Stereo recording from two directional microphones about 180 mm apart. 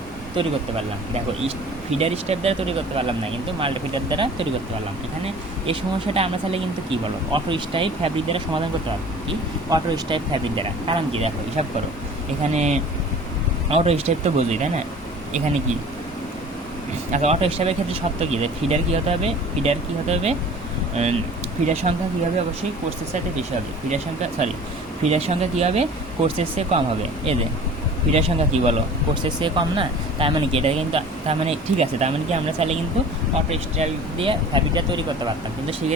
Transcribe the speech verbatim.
তৈরি করতে পারলাম। দেখো ফিডার স্টেপ দ্বারা তৈরি করতে পারলাম না, কিন্তু মাল্টিফিডার দ্বারা তৈরি করতে পারলাম। এখানে এই সমস্যাটা আমরা চাইলে কিন্তু কী বলো অটো স্টাইপ ফ্যাব্রিক দ্বারা সমাধান করতে পারবো। কি অটো স্টাইপ ফ্যাব্রিক দ্বারা, কারণ কি দেখো হিসাব করো, এখানে অটো স্টাইপ তো বুঝি তাই না, এখানে কি আচ্ছা অটো স্টাইপের ক্ষেত্রে শর্ত কী হবে, ফিডার কী হতে হবে, ফিডার কী হতে হবে, ফিডার সংখ্যা কী হবে, অবশ্যই কোর্সের সাথে বেশি হবে। ফিডার সংখ্যা সরি ফিডার সংখ্যা কী হবে, কোর্সের চেয়ে কম হবে। এ যে ফিডার সংখ্যা কী বলো, কোর্সের চেয়ে কম না, তার মানে কি এটা কিন্তু তার মানে ঠিক আছে, তার মানে কি আমরা চাইলে কিন্তু অটো স্টাইপ দিয়ে ফ্যাব্রিকটা তৈরি করতে পারতাম, কিন্তু সেক্ষেত্রে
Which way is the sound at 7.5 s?
30° right (ahead or behind).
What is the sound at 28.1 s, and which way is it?
Speech, 35° right (ahead or behind).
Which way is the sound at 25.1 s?
35° right (ahead or behind).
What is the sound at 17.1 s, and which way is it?
Speech, 35° right (ahead or behind).